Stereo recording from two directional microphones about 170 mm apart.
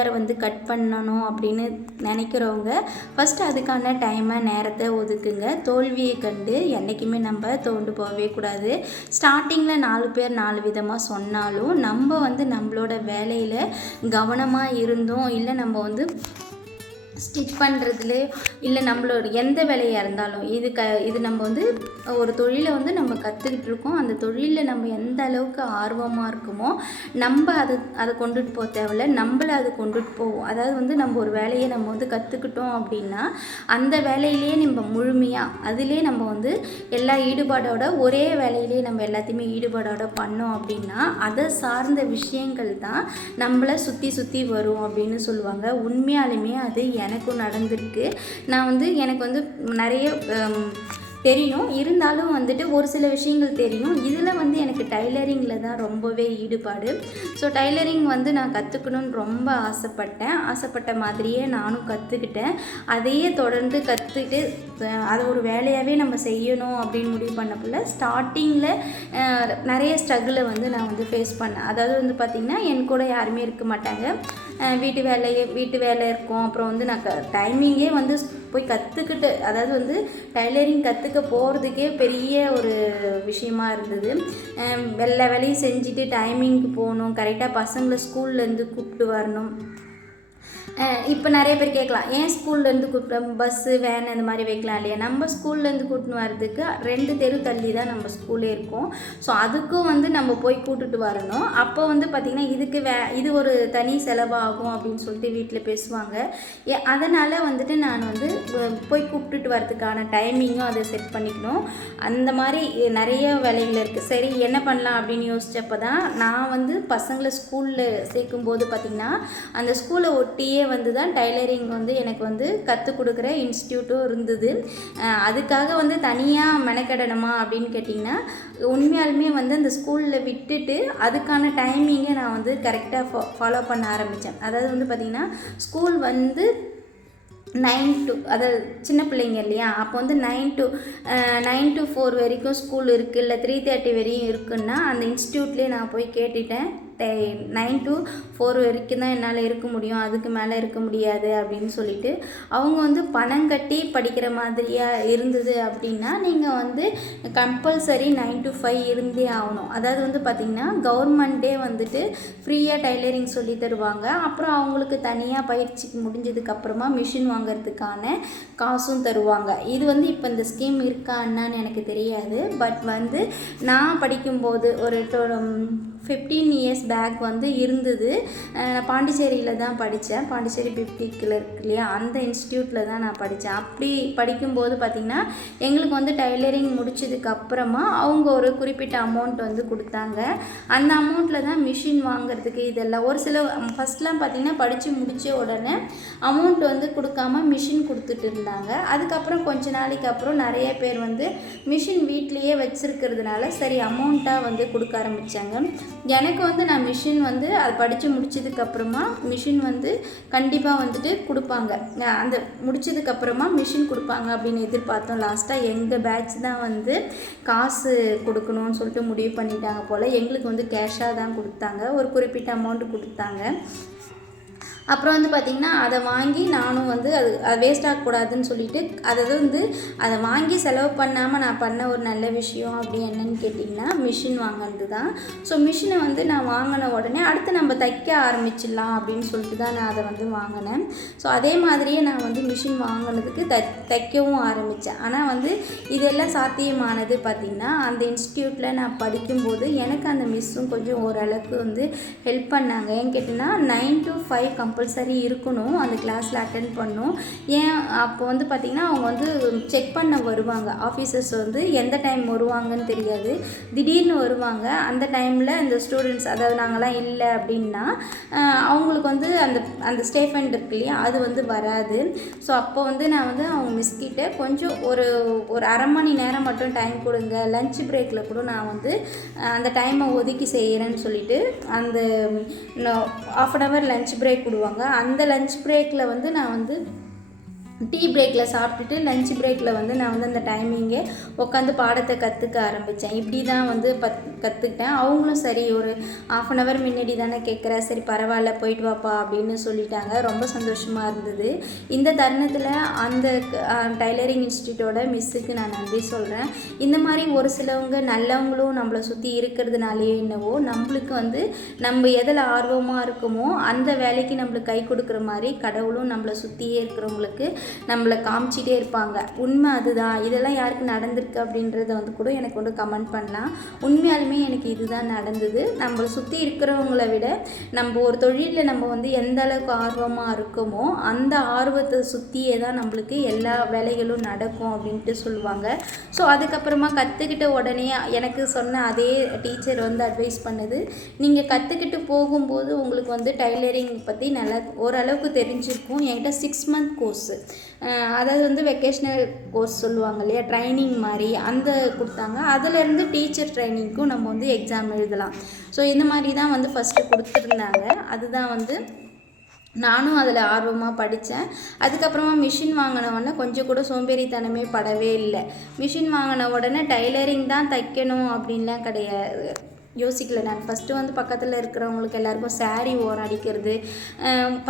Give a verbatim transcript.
வந்து கட் பண்ணணும் அப்படின்னு நினைக்கிறவங்க ஃபஸ்ட்டு அதுக்கான டைமை நேரத்தை ஒதுக்குங்க. தோல்வியை கண்டு என்றைக்குமே நம்ம தோண்டு போகவே கூடாது. ஸ்டார்டிங்கில் நாலு பேர் நாலு விதமாக சொன்னாலும் நம்ம வந்து நம்மளோட வேலையில் கவனமாக இருந்தோம், இல்லை நம்ம வந்து ஸ்டிச் பண்ணுறதுல இல்லை நம்மளோட எந்த வேலையாக இருந்தாலும் இது க இது நம்ம வந்து ஒரு தொழிலை வந்து நம்ம கற்றுக்கிட்டு இருக்கோம். அந்த தொழிலில் நம்ம எந்த அளவுக்கு ஆர்வமாக இருக்குமோ நம்ம அதை அதை கொண்டுட்டு போக தேவையில்ல, நம்மளை அதை கொண்டுட்டு போவோம். அதாவது வந்து நம்ம ஒரு வேலையை நம்ம வந்து கற்றுக்கிட்டோம் அப்படின்னா அந்த வேலையிலே நம்ம முழுமையாக அதிலே நம்ம வந்து எல்லா ஈடுபாடோட ஒரே வேலையிலே நம்ம எல்லாத்தையுமே ஈடுபாடோட பண்ணோம் அப்படின்னா அதை சார்ந்த விஷயங்கள் தான் நம்மளை சுற்றி சுற்றி வரும் அப்படின்னு சொல்லுவாங்க. உண்மையாலுமே அது எனக்கும் நடந்திருக்கு. நான் வந்து எனக்கு வந்து நிறைய தெரியும், இருந்தாலும் வந்துட்டு ஒரு சில விஷயங்கள் தெரியும். இதில் வந்து எனக்கு டைலரிங்கில் தான் ரொம்பவே ஈடுபாடு. ஸோ டைலரிங் வந்து நான் கற்றுக்கணுன்னு ரொம்ப ஆசைப்பட்டேன். ஆசைப்பட்ட மாதிரியே நானும் கற்றுக்கிட்டேன். அதையே தொடர்ந்து கற்றுக்கிட்டு அதை ஒரு வேலையாகவே நம்ம செய்யணும் அப்படின்னு முடிவு பண்ணக்குள்ள ஸ்டார்டிங்கில் நிறைய ஸ்ட்ரகிளை வந்து நான் வந்து ஃபேஸ் பண்ணேன். அதாவது வந்து பார்த்திங்கன்னா என் கூட யாருமே இருக்க மாட்டாங்க. வீட்டு வேலையே வீட்டு வேலை இருக்கும். அப்புறம் வந்து நான் க டைமிங்கே வந்து போய் கற்றுக்கிட்டு, அதாவது வந்து டைலரிங் கற்றுக்க போகிறதுக்கே பெரிய ஒரு விஷயமா இருந்தது. எல்லா வேலையும் செஞ்சுட்டு டைமிங்க்கு போகணும், கரெக்டாக பசங்களை ஸ்கூல்லேருந்து கூப்பிட்டு வரணும். இப்போ நிறைய பேர் கேட்கலாம், ஏன் ஸ்கூல்லேருந்து கூப்பிட்டு பஸ்ஸு வேன் அந்த மாதிரி வைக்கலாம் இல்லையா? நம்ம ஸ்கூல்லேருந்து கூட்டின்னு வரதுக்கு ரெண்டு தெரு தள்ளி தான் நம்ம ஸ்கூலே இருக்கும். ஸோ அதுக்கும் வந்து நம்ம போய் கூட்டுட்டு வரணும். அப்போ வந்து பார்த்திங்கன்னா இதுக்கு வே இது ஒரு தனி செலவாகும் அப்படின்னு சொல்லிட்டு வீட்டில் பேசுவாங்க. ஏ அதனால் வந்துட்டு நான் வந்து போய் கூப்பிட்டுட்டு வரதுக்கான டைமிங்கும் அதை செட் பண்ணிக்கணும். அந்த மாதிரி நிறைய வேலைகள் இருக்குது. சரி என்ன பண்ணலாம் அப்படின்னு யோசித்தப்போ தான் நான் வந்து பசங்களை ஸ்கூலில் சேர்க்கும்போது பார்த்திங்கன்னா அந்த ஸ்கூலை ஒட்டியே வந்து தான் டைலரிங் வந்து எனக்கு வந்து கற்றுக் கொடுக்குற இன்ஸ்டியூட்டும் இருந்தது. அதுக்காக வந்து தனியாக மெனக்கெடணுமா அப்படின்னு கேட்டிங்கன்னா உண்மையாலுமே வந்து அந்த ஸ்கூலில் விட்டுட்டு அதுக்கான டைமிங்கை நான் வந்து கரெக்டாக ஃபா ஃபாலோ பண்ண ஆரம்பித்தேன். அதாவது வந்து பார்த்திங்கன்னா ஸ்கூல் வந்து நைன் டு அதாவது சின்ன பிள்ளைங்க இல்லையா, அப்போ வந்து nine to nine to four வரைக்கும் ஸ்கூல் இருக்குது, இல்லை த்ரீ தேர்ட்டி வரையும் இருக்குன்னா அந்த இன்ஸ்டியூட்லேயே நான் போய் கேட்டுட்டேன். நைன் டு ஃபோர் வரைக்கும் தான் என்னால் இருக்க முடியும், அதுக்கு மேலே இருக்க முடியாது அப்படின்னு சொல்லிட்டு அவங்க வந்து பணம் கட்டி படிக்கிற மாதிரியாக இருந்தது அப்படின்னா நீங்கள் வந்து கம்பல்சரி நைன் டு ஃபைவ் இருந்தே ஆகணும். அதாவது வந்து பார்த்திங்கன்னா கவர்மெண்ட்டே வந்துட்டு ஃப்ரீயாக டைலரிங் சொல்லி தருவாங்க. அப்புறம் அவங்களுக்கு தனியாக பயிற்சிக்கு முடிஞ்சதுக்கப்புறமா மிஷின் வாங்கிறதுக்கான காசும் தருவாங்க. இது வந்து இப்போ இந்த ஸ்கீம் இருக்கா என்னான்னு எனக்கு தெரியாது. பட் வந்து நான் படிக்கும்போது ஒரு ஃபிஃப்டீன் இயர்ஸ் பேக் வந்து இருந்தது. நான் பாண்டிச்சேரியில் தான் படித்தேன். பாண்டிச்சேரி பிப்டிக்கில் இருக்கு இல்லையா, அந்த இன்ஸ்டியூட்டில் தான் நான் படித்தேன். அப்படி படிக்கும்போது பார்த்திங்கன்னா எங்களுக்கு வந்து டைலரிங் முடிச்சதுக்கப்புறமா அவங்க ஒரு குறிப்பிட்ட அமௌண்ட் வந்து கொடுத்தாங்க. அந்த அமௌண்ட்டில் தான் மிஷின் வாங்கிறதுக்கு இதெல்லாம் ஒரு சில ஃபஸ்ட்லாம் பார்த்திங்கன்னா படித்து முடித்த உடனே அமௌண்ட் வந்து கொடுக்காம மிஷின் கொடுத்துட்டு இருந்தாங்க. அதுக்கப்புறம் கொஞ்ச நாளைக்கு அப்புறம் நிறைய பேர் வந்து மிஷின் வீட்லேயே வச்சுருக்கிறதுனால சரி அமௌண்ட்டாக வந்து கொடுக்க ஆரம்பித்தாங்க. எனக்கு வந்து நான் மிஷின் வந்து அதை படித்து முடித்ததுக்கப்புறமா மிஷின் வந்து கண்டிப்பாக வந்துட்டு கொடுப்பாங்க, அந்த முடித்ததுக்கப்புறமா மிஷின் கொடுப்பாங்க அப்படின்னு எதிர்பார்த்தோம். லாஸ்ட்டாக எங்கள் பேட்ச் தான் வந்து காசு கொடுக்கணும்னு சொல்லிட்டு முடிவு பண்ணிட்டாங்க போல். எங்களுக்கு வந்து கேஷாக தான் கொடுத்தாங்க, ஒரு குறிப்பிட்ட அமௌண்ட்டு கொடுத்தாங்க. அப்புறம் வந்து பார்த்திங்கன்னா அதை வாங்கி நானும் வந்து அது அது வேஸ்ட் ஆகக்கூடாதுன்னு சொல்லிவிட்டு அதை வந்து அதை வாங்கி செலவு பண்ணாமல் நான் பண்ண ஒரு நல்ல விஷயம் அப்படி என்னன்னு கேட்டிங்கன்னா மிஷின் வாங்கினது தான். ஸோ மிஷினை வந்து நான் வாங்கின உடனே அடுத்து நம்ம தைக்க ஆரம்பிச்சிடலாம் அப்படின்னு சொல்லிட்டு தான் நான் அதை வந்து வாங்கினேன். ஸோ அதே மாதிரியே நான் வந்து மிஷின் வாங்கினதுக்கு தை தைக்கவும் ஆரம்பித்தேன். ஆனால் வந்து இதெல்லாம் சாத்தியமானது பார்த்திங்கன்னா அந்த இன்ஸ்டியூட்டில் நான் படிக்கும்போது எனக்கு அந்த மிஸ்ஸும் கொஞ்சம் ஓரளவுக்கு வந்து ஹெல்ப் பண்ணாங்க. ஏன்னு கேட்டிங்கன்னா நைன் டு ஃபைவ் கம்பல்சரி இருக்கணும், அந்த கிளாஸில் அட்டென்ட் பண்ணணும். ஏன் அப்போ வந்து பார்த்திங்கன்னா அவங்க வந்து செக் பண்ண வருவாங்க, ஆஃபீஸர்ஸ் வந்து எந்த டைம் வருவாங்கன்னு தெரியாது, திடீர்னு வருவாங்க. அந்த டைமில் இந்த ஸ்டூடெண்ட்ஸ் அதாவது நாங்களாம் இல்லை அப்படின்னா அவங்களுக்கு வந்து அந்த அந்த ஸ்டேஃபண்ட் இருக்கு இல்லையா அது வந்து வராது. ஸோ அப்போ வந்து நான் வந்து அவங்க மிஸ்கிட்ட கொஞ்சம் ஒரு ஒரு அரை மணி நேரம் மட்டும் டைம் கொடுங்க, லஞ்ச் பிரேக்கில் கூட நான் வந்து அந்த டைமை ஒதுக்கி செய்கிறேன்னு சொல்லிவிட்டு அந்த of an hour lunch break விடுவாங்க. அந்த லஞ்ச் பிரேக்கில் வந்து நான் வந்து டீ பிரேக்கில் சாப்பிட்டுட்டு லஞ்ச் பிரேக்கில் வந்து நான் வந்து அந்த டைமிங்கே உட்காந்து பாடத்தை கற்றுக்க ஆரம்பித்தேன். இப்படி தான் வந்து பத் கற்றுக்கிட்டேன். அவங்களும் சரி ஒரு ஆஃப் அன் ஹவர் முன்னாடி தானே கேட்குற, சரி பரவாயில்ல போயிட்டு வாப்பா அப்படின்னு சொல்லிட்டாங்க. ரொம்ப சந்தோஷமாக இருந்தது. இந்த தருணத்தில் அந்த டைலரிங் இன்ஸ்டியூட்டோட மிஸ்ஸுக்கு நான் நன்றி சொல்கிறேன். இந்த மாதிரி ஒரு சிலவங்க நல்லவங்களும் நம்மளை சுற்றி இருக்கிறதுனாலே என்னவோ நம்மளுக்கு வந்து நம்ம எதில் ஆர்வமாக இருக்குமோ அந்த வேலைக்கு நம்மளுக்கு கை கொடுக்குற மாதிரி கடவுளும் நம்மளை சுற்றியே இருக்கிறவங்களுக்கு நம்மளை காமிச்சிட்டே இருப்பாங்க. உண்மை அதுதான். இதெல்லாம் யாருக்கு நடந்திருக்கு அப்படின்றத வந்து கூட எனக்கு வந்து கமெண்ட் பண்ணலாம். உண்மையாலுமே எனக்கு இதுதான் நடந்தது. நம்மளை சுற்றி இருக்கிறவங்கள விட நம்ம ஒரு தொழிலில் நம்ம வந்து எந்த அளவுக்கு ஆர்வமாக இருக்கோமோ அந்த ஆர்வத்தை சுற்றியே தான் நம்மளுக்கு எல்லா வேலைகளும் நடக்கும் அப்படின்ட்டு சொல்லுவாங்க. ஸோ அதுக்கப்புறமா கற்றுக்கிட்ட உடனே எனக்கு சொன்ன அதே டீச்சர் வந்து அட்வைஸ் பண்ணுது, நீங்கள் கற்றுக்கிட்டு போகும்போது உங்களுக்கு வந்து டைலரிங் பற்றி நல்லா ஓரளவுக்கு தெரிஞ்சிருக்கும். என்கிட்ட சிக்ஸ் மந்த் கோர்ஸு, அதாவது வந்து வெக்கேஷ்னல் கோர்ஸ் சொல்லுவாங்க இல்லையா, ட்ரைனிங் மாதிரி அந்த கொடுத்தாங்க. அதிலேருந்து டீச்சர் ட்ரைனிங்க்கும் நம்ம வந்து எக்ஸாம் எழுதலாம். ஸோ இந்த மாதிரி தான் வந்து ஃபஸ்ட்டு கொடுத்துருந்தாங்க. அதுதான் வந்து நானும் அதில் ஆர்வமாக படித்தேன். அதுக்கப்புறமா மிஷின் வாங்கினவுடனே கொஞ்சம் கூட சோம்பேறித்தனமே படவே இல்லை. மிஷின் வாங்கின உடனே டைலரிங் தான் தைக்கணும் அப்படின்லாம் கிடையாது, யோசிக்கல. நான் ஃபஸ்ட்டு வந்து பக்கத்தில் இருக்கிறவங்களுக்கு எல்லாேருக்கும் சாரீ ஓரம் அடிக்கிறது,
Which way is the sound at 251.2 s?
15° left (ahead or behind).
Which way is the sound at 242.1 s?
Centre (ahead or behind).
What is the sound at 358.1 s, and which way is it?
A woman's voice, 15° left (ahead or behind).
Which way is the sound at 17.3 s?
20° left (ahead or behind).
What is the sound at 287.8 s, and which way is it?
A woman's voice, 20° left (ahead or behind).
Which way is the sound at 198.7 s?
20° left (ahead or behind).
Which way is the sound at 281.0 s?
15° left (ahead or behind).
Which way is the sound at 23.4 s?
5° left (ahead or behind).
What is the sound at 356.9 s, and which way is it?
Speech, 70° left (ahead or behind).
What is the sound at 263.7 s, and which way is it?
A woman's voice, 10° left (ahead or behind).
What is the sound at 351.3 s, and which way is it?
A woman's voice, 20° left (ahead or behind).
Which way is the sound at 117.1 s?
20° left (ahead or behind).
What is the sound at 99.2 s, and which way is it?
A woman's voice, 10° left (ahead or behind).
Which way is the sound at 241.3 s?
20° left (ahead or behind).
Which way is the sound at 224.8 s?
15° left (ahead or behind).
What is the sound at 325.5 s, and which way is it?
A woman's voice, 15° left (ahead or behind).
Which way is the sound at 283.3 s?
20° left (ahead or behind).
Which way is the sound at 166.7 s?
15° left (ahead or behind).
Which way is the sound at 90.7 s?
15° left (ahead or behind).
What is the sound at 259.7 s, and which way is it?
A woman's voice, 20° left (ahead or behind).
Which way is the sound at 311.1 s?
10° left (ahead or behind).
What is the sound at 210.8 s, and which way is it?
A woman's voice, 20° left (ahead or behind).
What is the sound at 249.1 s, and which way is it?
Speech, centre (ahead or behind).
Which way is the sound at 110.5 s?
Centre (ahead or behind).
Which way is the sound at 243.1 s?
20° left (ahead or behind).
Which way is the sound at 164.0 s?
15° left (ahead or behind).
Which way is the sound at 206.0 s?
25° left (ahead or behind).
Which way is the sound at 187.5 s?
10° left (ahead or behind).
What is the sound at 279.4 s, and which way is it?
A woman's voice, 15° left (ahead or behind).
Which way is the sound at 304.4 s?
15° left (ahead or behind).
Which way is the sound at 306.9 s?
15° left (ahead or behind).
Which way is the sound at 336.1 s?
10° left (ahead or behind).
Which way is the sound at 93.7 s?
10° left (ahead or behind).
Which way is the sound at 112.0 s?
15° left (ahead or behind).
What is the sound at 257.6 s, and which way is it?
A woman's voice, 10° left (ahead or behind).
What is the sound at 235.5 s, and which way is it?
A woman's voice, 15° left (ahead or behind).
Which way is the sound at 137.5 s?
15° left (ahead or behind).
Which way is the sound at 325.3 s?
Centre (ahead or behind).